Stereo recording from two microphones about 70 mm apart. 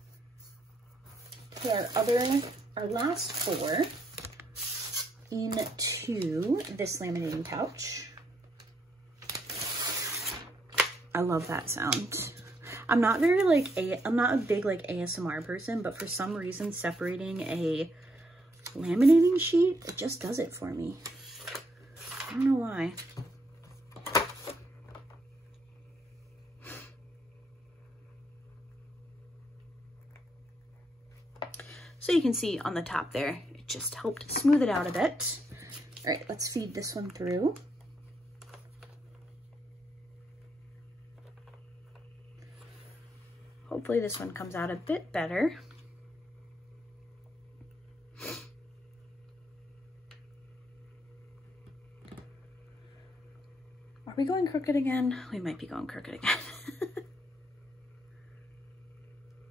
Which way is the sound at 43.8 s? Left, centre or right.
Left.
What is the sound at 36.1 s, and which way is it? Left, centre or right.
A woman's voice, right.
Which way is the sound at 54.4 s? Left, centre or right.
Left.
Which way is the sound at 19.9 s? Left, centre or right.
Right.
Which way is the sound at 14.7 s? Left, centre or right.
Right.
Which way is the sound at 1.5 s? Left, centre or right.
Right.